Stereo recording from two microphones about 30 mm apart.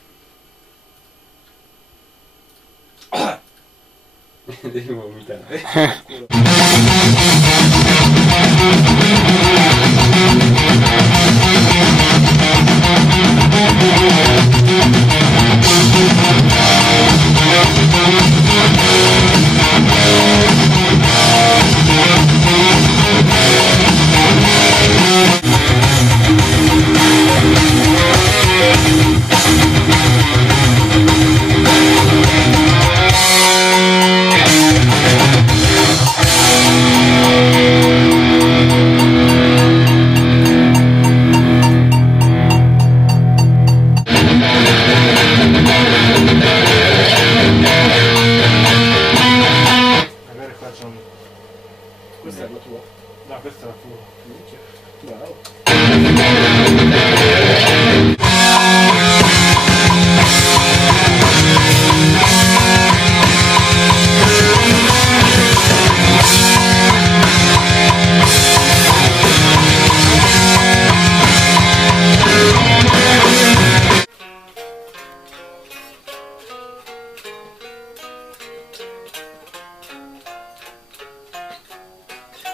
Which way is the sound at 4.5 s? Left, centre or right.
Centre.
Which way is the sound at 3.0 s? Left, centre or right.
Centre.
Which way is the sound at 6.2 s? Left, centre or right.
Centre.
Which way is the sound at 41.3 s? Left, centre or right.
Centre.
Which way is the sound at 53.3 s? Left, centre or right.
Centre.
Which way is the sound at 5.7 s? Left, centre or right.
Right.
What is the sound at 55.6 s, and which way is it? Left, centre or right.
Music, centre.